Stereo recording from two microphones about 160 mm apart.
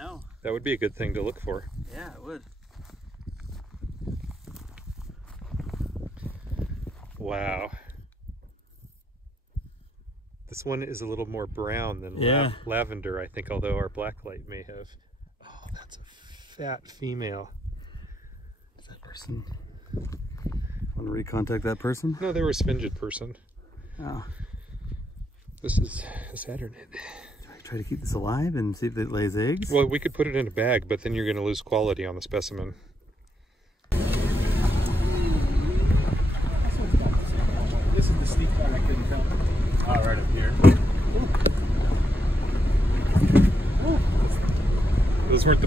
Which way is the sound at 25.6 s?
10° right (ahead or behind).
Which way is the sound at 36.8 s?
10° right (ahead or behind).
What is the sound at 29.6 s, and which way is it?
Speech, 10° right (ahead or behind).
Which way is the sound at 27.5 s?
20° left (ahead or behind).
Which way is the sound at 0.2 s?
10° right (ahead or behind).